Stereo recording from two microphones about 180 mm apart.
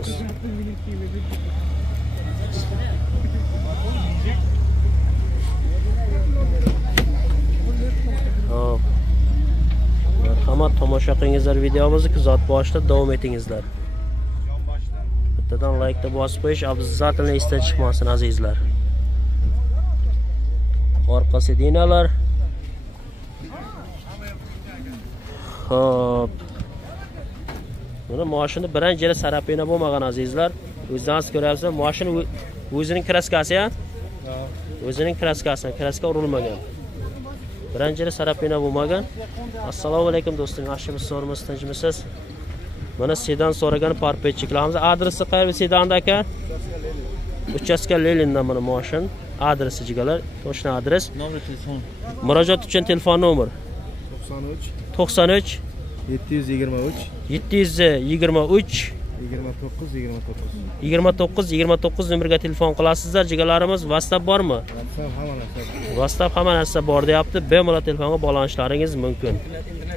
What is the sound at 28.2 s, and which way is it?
Speech, 5° left (ahead or behind).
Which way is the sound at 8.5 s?
Centre (ahead or behind).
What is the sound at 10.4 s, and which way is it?
Speech, 5° left (ahead or behind).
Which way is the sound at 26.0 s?
Centre (ahead or behind).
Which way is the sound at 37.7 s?
5° left (ahead or behind).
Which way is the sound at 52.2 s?
Centre (ahead or behind).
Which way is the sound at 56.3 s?
45° left (ahead or behind).